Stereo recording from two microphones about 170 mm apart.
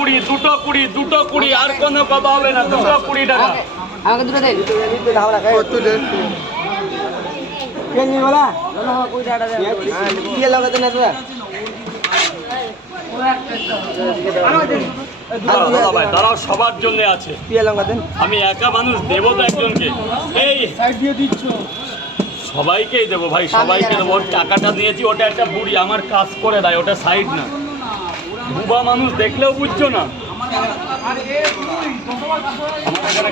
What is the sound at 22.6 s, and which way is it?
A man's voice, 30° left (ahead or behind).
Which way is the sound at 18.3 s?
40° left (ahead or behind).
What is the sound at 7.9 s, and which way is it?
Speech, 10° left (ahead or behind).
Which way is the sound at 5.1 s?
10° left (ahead or behind).